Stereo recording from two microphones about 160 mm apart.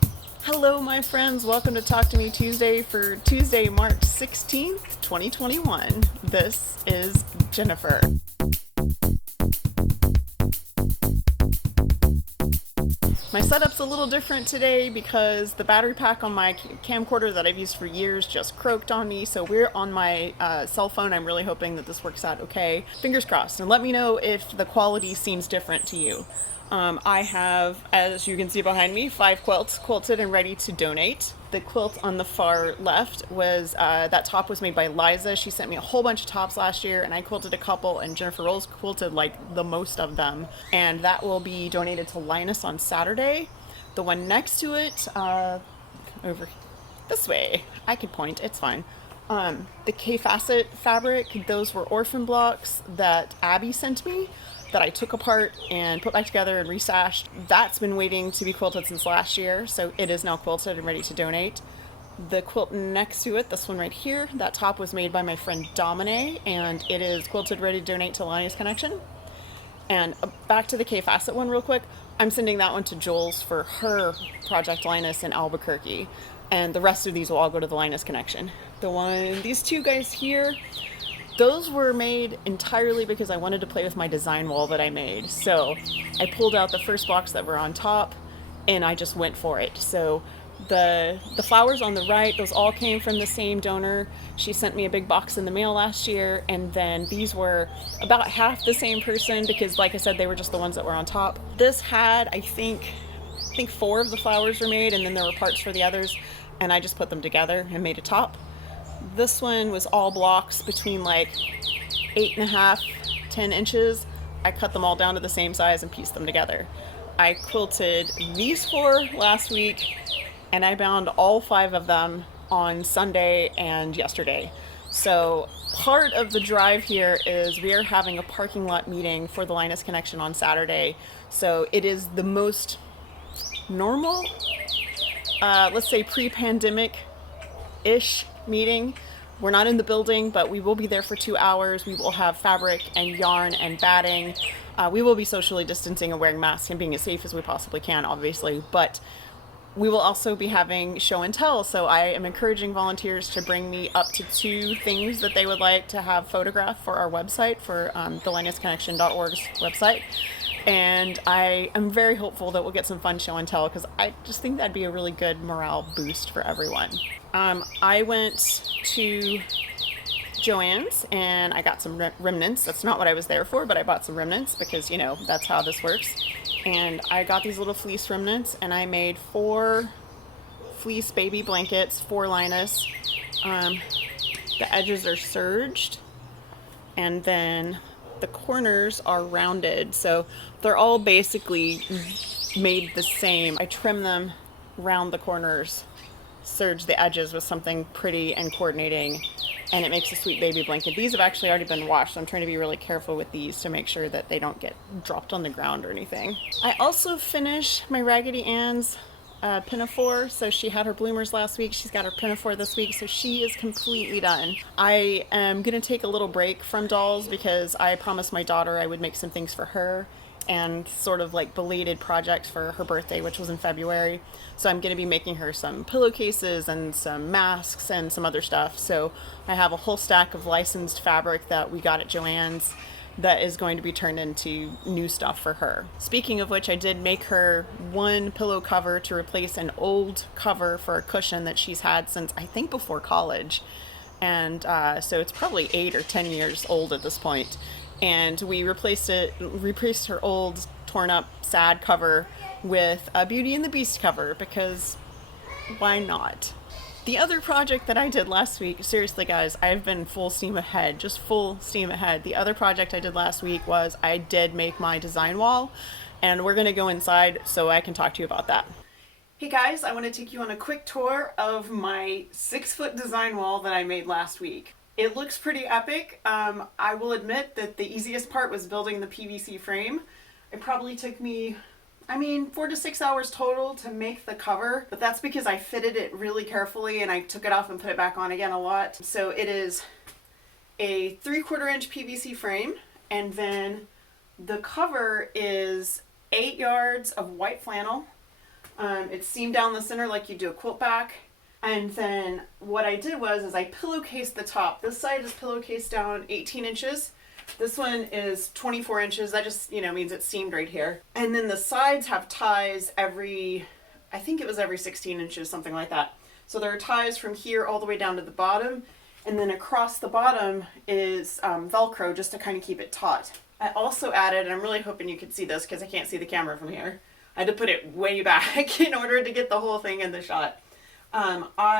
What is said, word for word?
Hello my friends, welcome to Talk to Me Tuesday for Tuesday, March sixteenth, twenty twenty-one. This is Jennifer. My setup's a little different today because the battery pack on my camcorder that I've used for years just croaked on me, so we're on my uh, cell phone. I'm really hoping that this works out okay. Fingers crossed, and let me know if the quality seems different to you. Um, I have, as you can see behind me, five quilts quilted and ready to donate. The quilt on the far left was, uh, that top was made by Liza. She sent me a whole bunch of tops last year and I quilted a couple, and Jennifer Rolls quilted like the most of them. And that will be donated to Linus on Saturday. The one next to it, uh, over this way, I could point, it's fine. Um, the K-Facet fabric, those were orphan blocks that Abby sent me, that I took apart and put back together and resashed. That's been waiting to be quilted since last year, so it is now quilted and ready to donate. The quilt next to it, this one right here, that top was made by my friend Domine, and it is quilted, ready to donate to Lonnie's Connection. And back to the K-Facet one real quick, I'm sending that one to Jules for her Project Linus in Albuquerque, and the rest of these will all go to the Linus Connection. The one, these two guys here, those were made entirely because I wanted to play with my design wall that I made. So I pulled out the first box that were on top and I just went for it. So the the flowers on the right, those all came from the same donor. She sent me a big box in the mail last year, and then these were about half the same person because, like I said, they were just the ones that were on top. This had, I think, I think four of the flowers were made, and then there were parts for the others, and I just put them together and made a top. This one was all blocks between like eight and a half, ten inches. I cut them all down to the same size and pieced them together. I quilted these four last week, and I bound all five of them on Sunday and yesterday. So part of the drive here is we are having a parking lot meeting for the Linus Connection on Saturday. So it is the most normal, uh, let's say pre-pandemic-ish meeting. We're not in the building, but we will be there for two hours. We will have fabric and yarn and batting. Uh, we will be socially distancing and wearing masks and being as safe as we possibly can, obviously, but we will also be having show and tell. So I am encouraging volunteers to bring me up to two things that they would like to have photographed for our website, for um, the linus connection dot org's website. And I am very hopeful that we'll get some fun show and tell, because I just think that'd be a really good morale boost for everyone. Um, I went to Joann's and I got some rem- remnants. That's not what I was there for, but I bought some remnants because, you know, that's how this works. And I got these little fleece remnants and I made four fleece baby blankets for Linus. Um, the edges are serged, and then the corners are rounded, so they're all basically made the same. I trim them, round the corners, serge the edges with something pretty and coordinating, and it makes a sweet baby blanket. These have actually already been washed, so I'm trying to be really careful with these to make sure that they don't get dropped on the ground or anything. I also finished my Raggedy Ann's uh, pinafore. So she had her bloomers last week, she's got her pinafore this week, so she is completely done. I am gonna take a little break from dolls because I promised my daughter I would make some things for her and sort of like belated projects for her birthday, which was in February. So I'm going to be making her some pillowcases and some masks and some other stuff. So I have a whole stack of licensed fabric that we got at Joann's that is going to be turned into new stuff for her. Speaking of which, I did make her one pillow cover to replace an old cover for a cushion that she's had since I think before college. And uh, so it's probably eight or ten years old at this point. And we replaced it, replaced her old torn up sad cover with a Beauty and the Beast cover, because why not? The other project that I did last week, seriously guys, I've been full steam ahead, just full steam ahead. The other project I did last week was I did make my design wall, and we're gonna go inside so I can talk to you about that. Hey guys, I want to take you on a quick tour of my six foot design wall that I made last week. It looks pretty epic. Um, I will admit that the easiest part was building the P V C frame. It probably took me, I mean, four to six hours total to make the cover, but that's because I fitted it really carefully and I took it off and put it back on again a lot. So it is a three quarter inch P V C frame, and then the cover is eight yards of white flannel. Um, it's seamed down the center like you do a quilt back. And then what I did was is I pillowcased the top. This side is pillowcased down eighteen inches. This one is twenty-four inches. That just, you know, means it's seamed right here. And then the sides have ties every, I think it was every sixteen inches, something like that. So there are ties from here all the way down to the bottom. And then across the bottom is um, Velcro just to kind of keep it taut. I also added, and I'm really hoping you could see this because I can't see the camera from here. I had to put it way back in order to get the whole thing in the shot. Um, I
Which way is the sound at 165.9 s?
30° left (ahead or behind).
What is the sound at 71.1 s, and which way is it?
Speech, 35° left (ahead or behind).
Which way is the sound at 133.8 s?
30° left (ahead or behind).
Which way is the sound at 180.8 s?
30° left (ahead or behind).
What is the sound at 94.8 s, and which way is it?
Speech, 35° left (ahead or behind).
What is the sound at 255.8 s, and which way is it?
Speech, 30° left (ahead or behind).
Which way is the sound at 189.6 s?
35° left (ahead or behind).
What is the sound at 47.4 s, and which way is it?
A woman's voice, 30° left (ahead or behind).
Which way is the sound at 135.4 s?
30° left (ahead or behind).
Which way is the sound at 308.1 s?
5° right (ahead or behind).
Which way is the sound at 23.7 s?
30° left (ahead or behind).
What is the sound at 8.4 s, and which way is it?
Music, centre (ahead or behind).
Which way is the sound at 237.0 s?
30° left (ahead or behind).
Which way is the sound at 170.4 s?
30° left (ahead or behind).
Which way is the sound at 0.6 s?
30° left (ahead or behind).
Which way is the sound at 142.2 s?
35° left (ahead or behind).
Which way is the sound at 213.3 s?
30° left (ahead or behind).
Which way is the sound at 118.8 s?
35° left (ahead or behind).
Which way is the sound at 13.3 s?
30° left (ahead or behind).